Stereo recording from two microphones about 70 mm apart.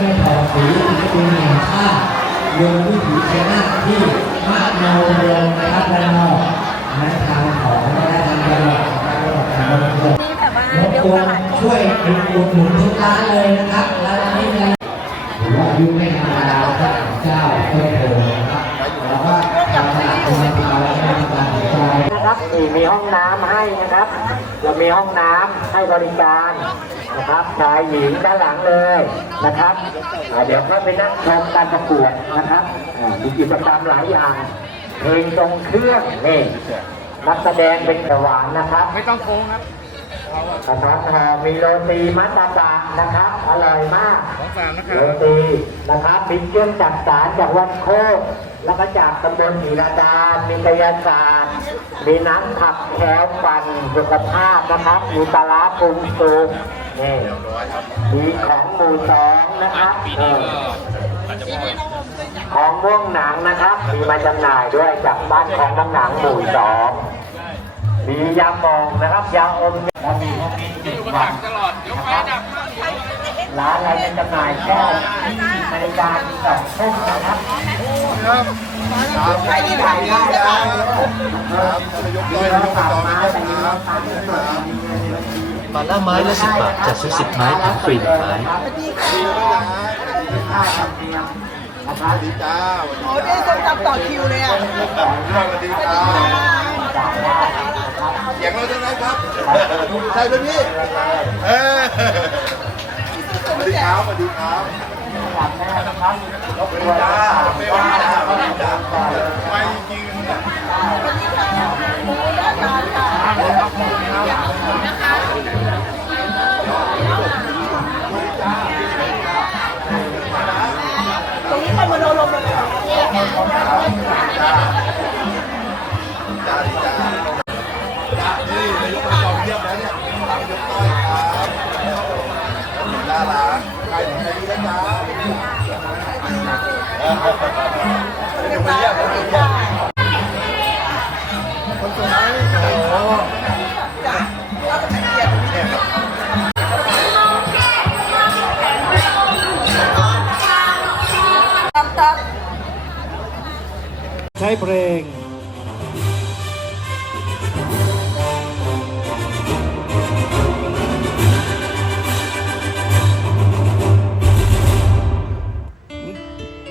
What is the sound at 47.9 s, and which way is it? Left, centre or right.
Speech, left.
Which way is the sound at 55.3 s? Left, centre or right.
Left.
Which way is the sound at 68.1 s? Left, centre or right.
Left.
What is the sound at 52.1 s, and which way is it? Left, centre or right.
Speech, left.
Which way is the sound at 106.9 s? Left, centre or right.
Right.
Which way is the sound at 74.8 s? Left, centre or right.
Centre.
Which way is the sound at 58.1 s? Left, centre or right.
Left.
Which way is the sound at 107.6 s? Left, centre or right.
Centre.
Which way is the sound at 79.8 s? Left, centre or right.
Centre.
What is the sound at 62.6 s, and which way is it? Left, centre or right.
Speech, left.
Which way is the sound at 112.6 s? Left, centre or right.
Centre.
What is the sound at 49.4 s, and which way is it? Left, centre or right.
A man's voice, left.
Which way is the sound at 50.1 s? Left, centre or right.
Left.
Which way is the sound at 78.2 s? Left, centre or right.
Right.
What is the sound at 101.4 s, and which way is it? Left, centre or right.
Speech, right.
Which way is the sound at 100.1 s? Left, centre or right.
Centre.